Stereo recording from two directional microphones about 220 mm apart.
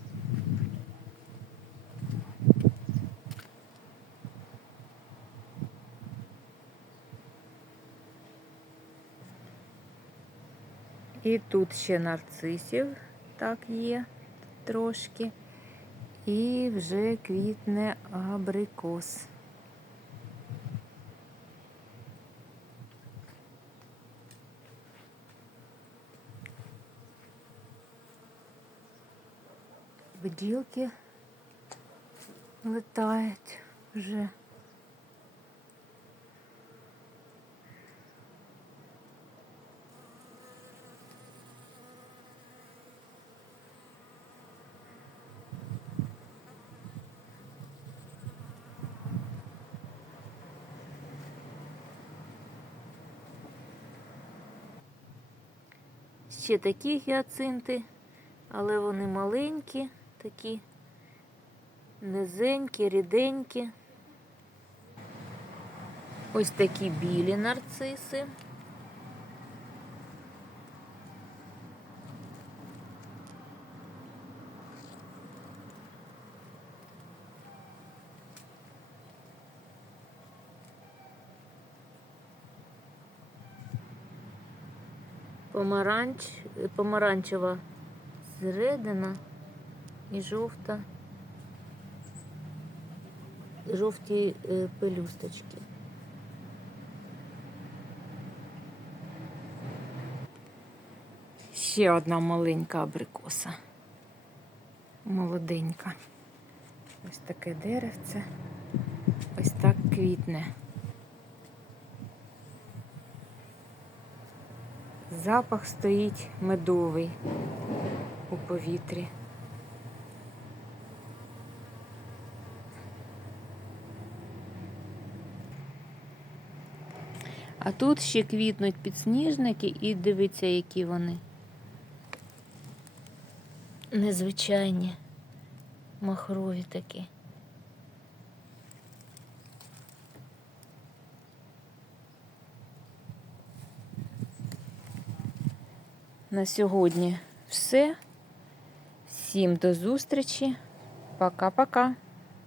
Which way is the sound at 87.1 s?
10° right (ahead or behind).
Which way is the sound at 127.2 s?
Centre (ahead or behind).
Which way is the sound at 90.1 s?
10° right (ahead or behind).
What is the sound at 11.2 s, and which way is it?
Speech, 10° right (ahead or behind).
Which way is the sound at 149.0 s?
5° right (ahead or behind).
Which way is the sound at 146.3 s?
5° left (ahead or behind).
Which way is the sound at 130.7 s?
5° left (ahead or behind).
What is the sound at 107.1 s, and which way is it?
Speech, 10° right (ahead or behind).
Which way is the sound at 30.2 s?
10° right (ahead or behind).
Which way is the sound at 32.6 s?
10° right (ahead or behind).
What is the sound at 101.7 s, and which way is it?
Speech, 5° right (ahead or behind).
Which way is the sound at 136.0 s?
Centre (ahead or behind).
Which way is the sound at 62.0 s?
10° right (ahead or behind).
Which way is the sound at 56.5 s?
10° right (ahead or behind).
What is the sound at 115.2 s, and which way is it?
Speech, 10° right (ahead or behind).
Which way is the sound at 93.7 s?
15° right (ahead or behind).